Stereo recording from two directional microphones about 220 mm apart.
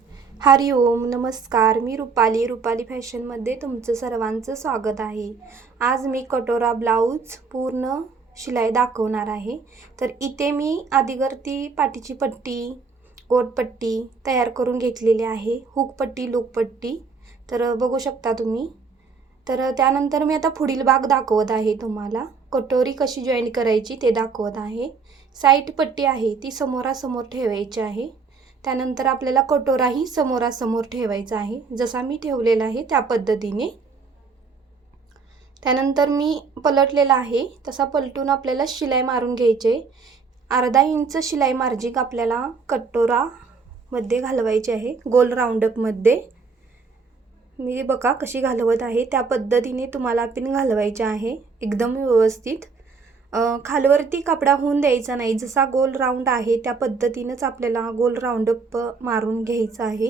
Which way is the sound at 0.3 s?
20° right (ahead or behind).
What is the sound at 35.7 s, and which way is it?
A woman's voice, 15° right (ahead or behind).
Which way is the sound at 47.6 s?
10° right (ahead or behind).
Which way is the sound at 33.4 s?
Centre (ahead or behind).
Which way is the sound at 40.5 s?
15° right (ahead or behind).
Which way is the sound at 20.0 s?
15° right (ahead or behind).